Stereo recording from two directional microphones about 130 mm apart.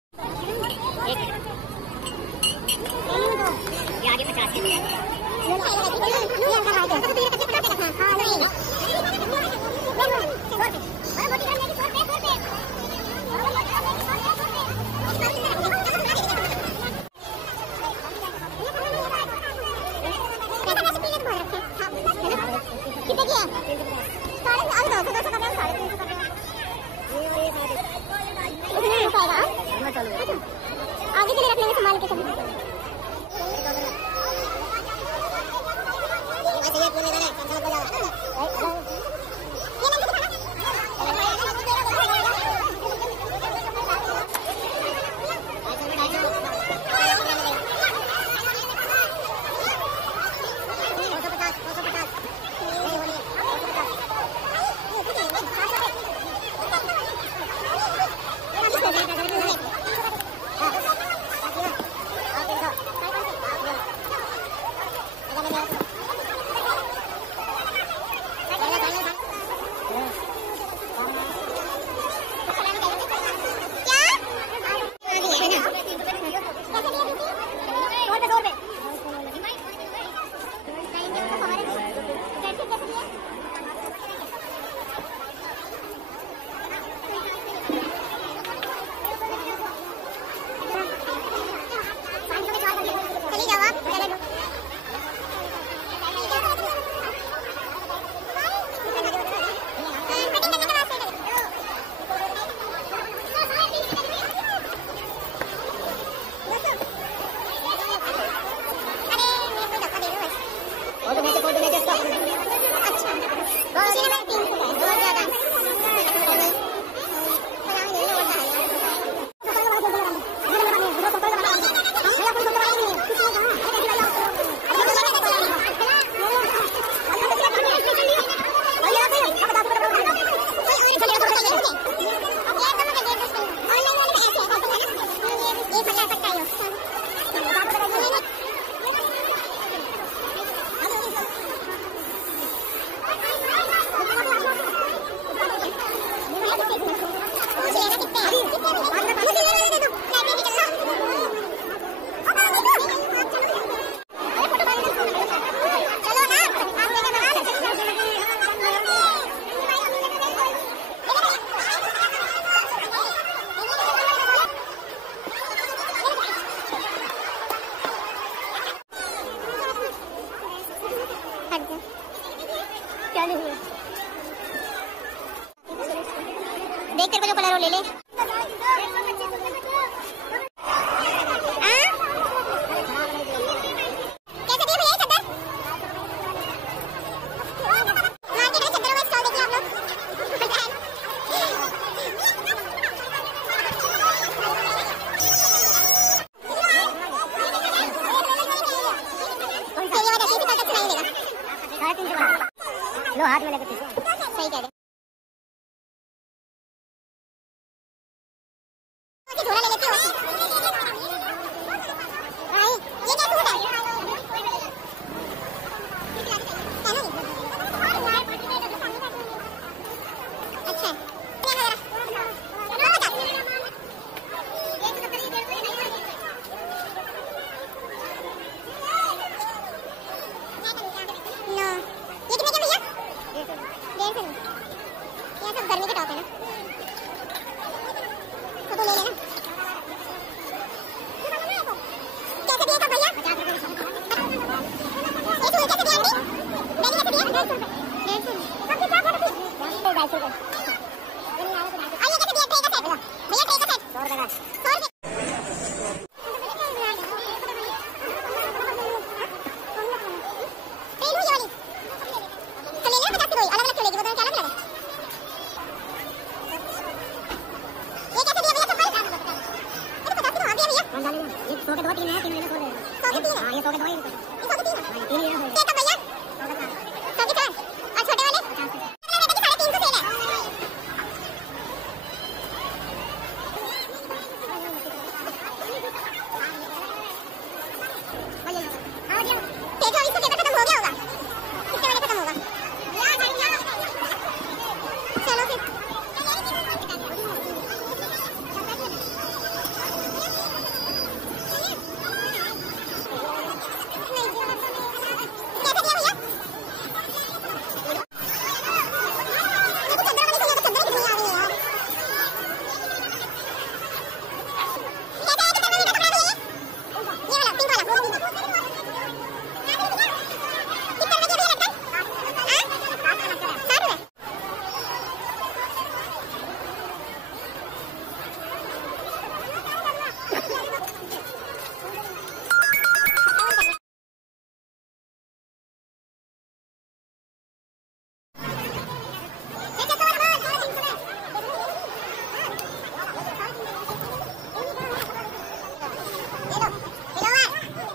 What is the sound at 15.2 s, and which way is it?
Music, 50° left (ahead or behind).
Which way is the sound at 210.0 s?
25° right (ahead or behind).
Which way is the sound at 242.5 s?
15° right (ahead or behind).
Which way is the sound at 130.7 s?
50° left (ahead or behind).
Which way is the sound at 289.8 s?
Centre (ahead or behind).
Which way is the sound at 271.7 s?
45° left (ahead or behind).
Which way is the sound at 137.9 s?
40° left (ahead or behind).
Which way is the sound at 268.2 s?
Centre (ahead or behind).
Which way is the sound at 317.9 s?
25° left (ahead or behind).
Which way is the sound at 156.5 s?
20° left (ahead or behind).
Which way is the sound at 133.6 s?
45° left (ahead or behind).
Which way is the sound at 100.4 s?
Centre (ahead or behind).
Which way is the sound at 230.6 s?
30° left (ahead or behind).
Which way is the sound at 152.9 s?
55° left (ahead or behind).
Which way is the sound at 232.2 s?
5° left (ahead or behind).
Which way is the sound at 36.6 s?
50° left (ahead or behind).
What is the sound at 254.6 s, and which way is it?
Children playing, centre (ahead or behind).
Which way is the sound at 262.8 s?
Centre (ahead or behind).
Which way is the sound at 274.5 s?
15° left (ahead or behind).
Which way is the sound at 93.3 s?
5° right (ahead or behind).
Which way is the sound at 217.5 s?
20° right (ahead or behind).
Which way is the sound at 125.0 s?
40° left (ahead or behind).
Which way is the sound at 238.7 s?
20° left (ahead or behind).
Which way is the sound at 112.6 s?
10° left (ahead or behind).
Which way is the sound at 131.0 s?
30° left (ahead or behind).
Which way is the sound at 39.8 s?
40° right (ahead or behind).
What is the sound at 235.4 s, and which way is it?
Children playing, 5° left (ahead or behind).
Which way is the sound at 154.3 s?
40° right (ahead or behind).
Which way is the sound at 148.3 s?
30° left (ahead or behind).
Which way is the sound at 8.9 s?
50° left (ahead or behind).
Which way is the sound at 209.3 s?
Centre (ahead or behind).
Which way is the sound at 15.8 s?
55° left (ahead or behind).